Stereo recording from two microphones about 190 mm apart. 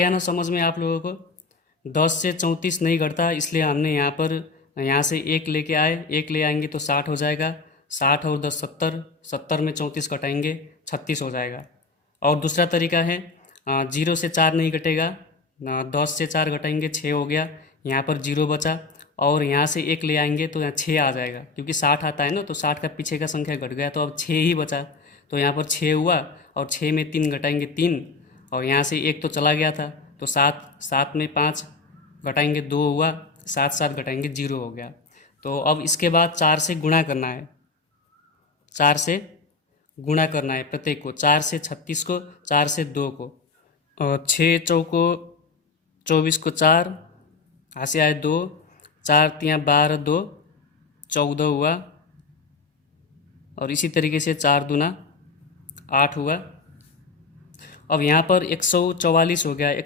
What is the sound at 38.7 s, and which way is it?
Speech, 40° left (ahead or behind).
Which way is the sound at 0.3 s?
45° left (ahead or behind).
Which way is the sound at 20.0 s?
50° left (ahead or behind).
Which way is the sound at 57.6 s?
45° left (ahead or behind).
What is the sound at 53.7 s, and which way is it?
A man's voice, 45° left (ahead or behind).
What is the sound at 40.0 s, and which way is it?
A man's voice, 40° left (ahead or behind).